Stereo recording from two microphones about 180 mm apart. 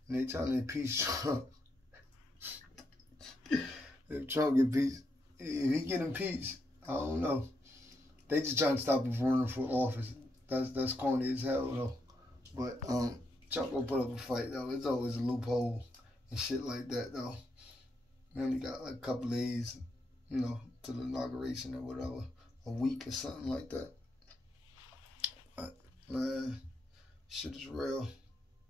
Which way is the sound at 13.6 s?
5° right (ahead or behind).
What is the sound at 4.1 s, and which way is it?
Speech, 15° right (ahead or behind).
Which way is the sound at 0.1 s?
15° right (ahead or behind).